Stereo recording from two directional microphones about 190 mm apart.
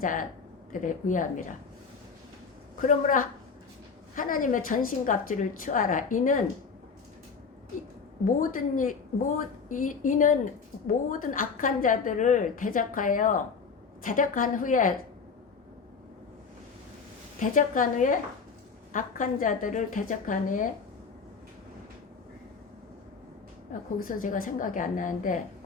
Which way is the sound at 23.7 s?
40° left (ahead or behind).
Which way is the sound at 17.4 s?
45° left (ahead or behind).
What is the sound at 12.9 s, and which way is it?
A woman's voice, 45° left (ahead or behind).